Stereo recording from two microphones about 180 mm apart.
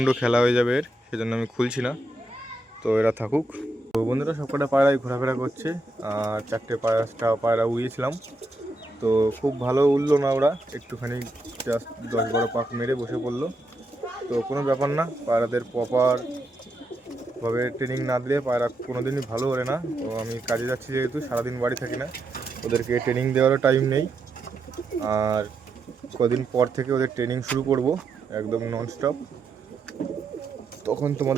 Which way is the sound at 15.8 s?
15° right (ahead or behind).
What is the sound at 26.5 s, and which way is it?
Speech, 20° right (ahead or behind).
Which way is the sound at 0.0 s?
5° right (ahead or behind).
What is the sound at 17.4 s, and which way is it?
Speech, 15° right (ahead or behind).